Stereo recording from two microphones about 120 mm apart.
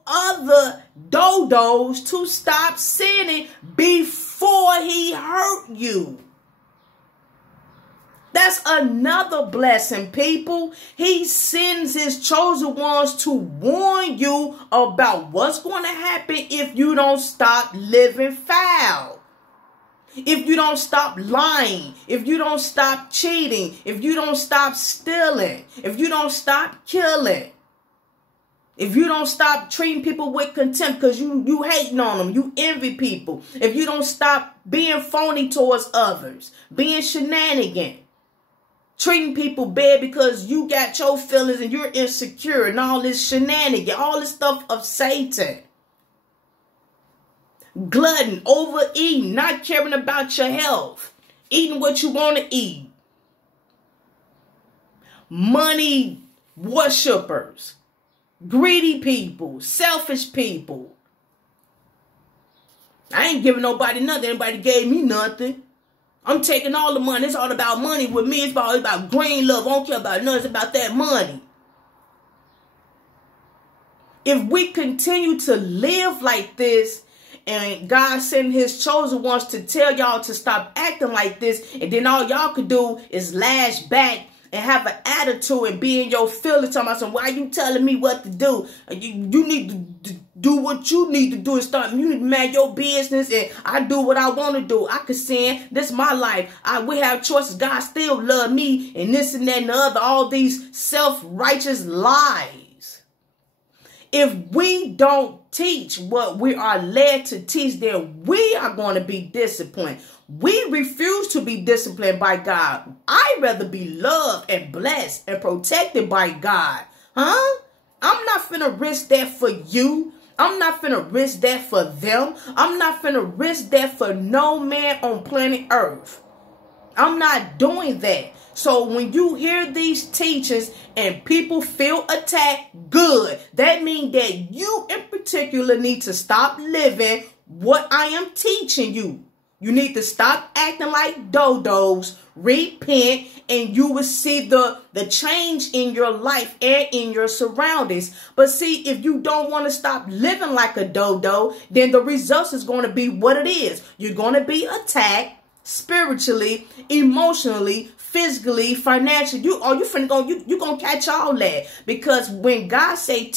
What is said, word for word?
other dodos to stop sinning before he hurt you. That's another blessing, people. He sends his chosen ones to warn you about what's going to happen if you don't stop living foul. If you don't stop lying, if you don't stop cheating, if you don't stop stealing, if you don't stop killing, if you don't stop treating people with contempt because you, you hating on them, you envy people, if you don't stop being phony towards others, being shenanigan, treating people bad because you got your feelings and you're insecure and all this shenanigan, all this stuff of Satan. Glutton, overeating, not caring about your health, eating what you want to eat. Money worshipers, greedy people, selfish people. I ain't giving nobody nothing. Anybody gave me nothing. I'm taking all the money. It's all about money with me. It's about, it's about green love. I don't care about nothing. It's about that money. If we continue to live like this, and God sent his chosen ones to tell y'all to stop acting like this, and then all y'all could do is lash back and have an attitude and be in your feelings talking about some, why you telling me what to do? You, you need to do what you need to do and start, you need to mind your business and I do what I want to do. I can sin. This is my life. I we have choices. God still love me and this and that and the other. All these self-righteous lies. If we don't teach what we are led to teach, then we are going to be disciplined. We refuse to be disciplined by God. I'd rather be loved and blessed and protected by God. Huh? I'm not finna risk that for you. I'm not finna risk that for them. I'm not finna risk that for no man on planet Earth. I'm not doing that. So when you hear these teachings and people feel attacked, good. That means that you in particular need to stop living what I am teaching you. You need to stop acting like dodos, repent, and you will see the, the change in your life and in your surroundings. But see, if you don't want to stop living like a dodo, then the results is going to be what it is. You're going to be attacked spiritually, emotionally, physically, financially. You, oh, you finna go, you, you gonna catch all that. Because when God say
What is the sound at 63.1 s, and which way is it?
Speech, 20° left (ahead or behind).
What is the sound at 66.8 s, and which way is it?
Speech, 20° left (ahead or behind).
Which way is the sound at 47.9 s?
20° left (ahead or behind).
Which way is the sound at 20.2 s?
25° left (ahead or behind).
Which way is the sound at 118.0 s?
20° left (ahead or behind).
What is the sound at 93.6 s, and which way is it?
A woman's voice, 15° left (ahead or behind).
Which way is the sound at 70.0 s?
15° left (ahead or behind).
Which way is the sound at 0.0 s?
20° left (ahead or behind).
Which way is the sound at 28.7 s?
20° left (ahead or behind).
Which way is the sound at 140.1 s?
20° left (ahead or behind).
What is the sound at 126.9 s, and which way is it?
Speech, 20° left (ahead or behind).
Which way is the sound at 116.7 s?
20° left (ahead or behind).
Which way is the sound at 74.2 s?
20° left (ahead or behind).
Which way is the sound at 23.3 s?
20° left (ahead or behind).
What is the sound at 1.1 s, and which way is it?
A woman's voice, 20° left (ahead or behind).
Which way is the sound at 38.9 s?
20° left (ahead or behind).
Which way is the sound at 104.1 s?
20° left (ahead or behind).